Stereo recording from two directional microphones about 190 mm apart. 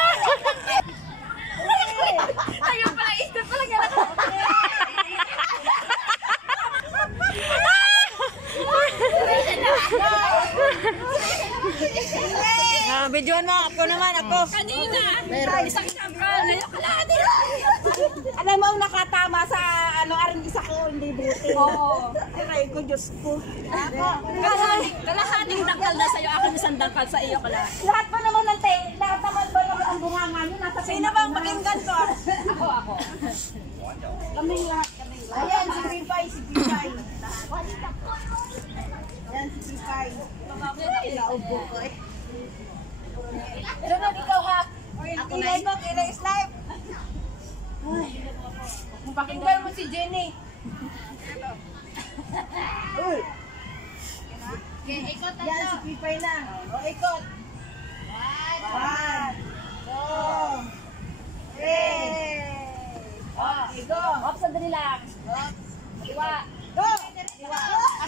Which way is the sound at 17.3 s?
50° left (ahead or behind).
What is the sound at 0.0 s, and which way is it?
Hubbub, 10° left (ahead or behind).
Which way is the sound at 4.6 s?
5° left (ahead or behind).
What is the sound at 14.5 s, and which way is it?
Speech, 50° left (ahead or behind).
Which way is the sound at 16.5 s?
35° left (ahead or behind).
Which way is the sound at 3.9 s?
20° right (ahead or behind).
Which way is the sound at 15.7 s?
50° left (ahead or behind).